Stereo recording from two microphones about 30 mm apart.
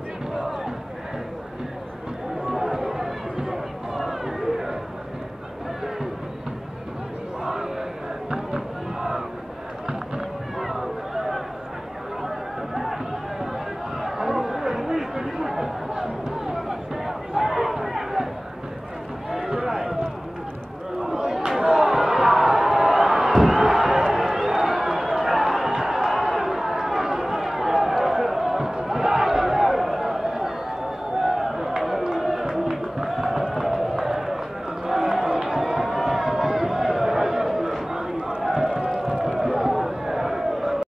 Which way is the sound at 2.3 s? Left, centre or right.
Centre.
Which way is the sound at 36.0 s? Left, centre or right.
Centre.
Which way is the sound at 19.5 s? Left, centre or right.
Centre.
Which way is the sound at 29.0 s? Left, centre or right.
Centre.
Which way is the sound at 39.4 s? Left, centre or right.
Centre.